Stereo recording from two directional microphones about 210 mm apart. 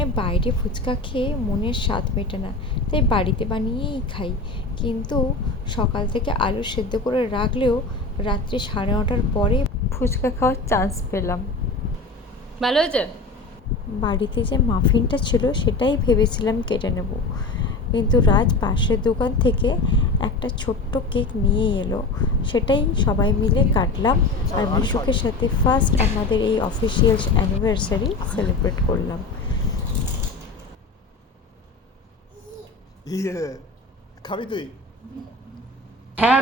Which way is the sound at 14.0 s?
25° left (ahead or behind).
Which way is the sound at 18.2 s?
20° left (ahead or behind).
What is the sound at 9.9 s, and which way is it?
A woman's voice, 10° left (ahead or behind).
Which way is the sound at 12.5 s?
Centre (ahead or behind).